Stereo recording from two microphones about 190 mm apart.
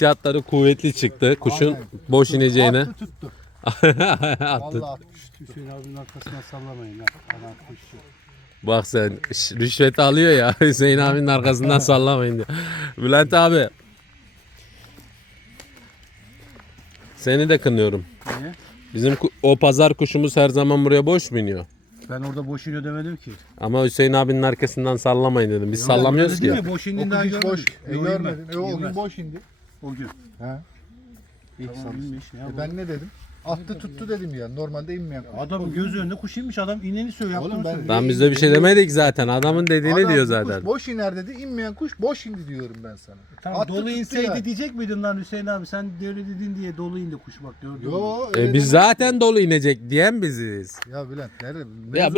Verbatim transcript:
hissiyatları kuvvetli çıktı. Kuşun aynen. Boş ineceğine. Attı tuttu. Attı. Vallahi Hüseyin abinin arkasına sallamayın. Adam kuşçu. Bak sen rüşvet alıyor ya. Hüseyin abinin arkasından sallamayın diyor. Bülent abi. Seni de kınıyorum. Niye? Bizim o pazar kuşumuz her zaman buraya boş mu iniyor? Ben orada boş iniyor demedim ki. Ama Hüseyin abinin arkasından sallamayın dedim. Biz Yok, sallamıyoruz ki. Ya. Boş indin daha görmedim. Boş. E, görmedim. E, o gün boş indi. O gün. He. Tamam, e, ben ne dedim? Attı tuttu dedim ya. Normalde inmeyen. Adamın gözü önünde kuş inmiş. Adam ineni söylüyor. Oğlum ben, ben bizde bir şey demedik zaten. Adamın dediğini Adam, diyor zaten. Kuş boş iner dedi. İnmeyen kuş boş indi diyorum ben sana. Tamam, dolu inseydi yani. Diyecek miydin lan Hüseyin abi? Sen öyle dedin diye dolu indi kuş bak gördün. Yo, e biz zaten dolu inecek diyen biziz. Ya Bülent nerede? Ya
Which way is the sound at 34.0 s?
5° left (ahead or behind).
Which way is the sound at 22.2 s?
Centre (ahead or behind).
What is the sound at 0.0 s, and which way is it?
Speech, 20° left (ahead or behind).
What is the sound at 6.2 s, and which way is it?
Speech, 20° left (ahead or behind).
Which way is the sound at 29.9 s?
10° left (ahead or behind).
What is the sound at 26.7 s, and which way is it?
Speech, 90° left.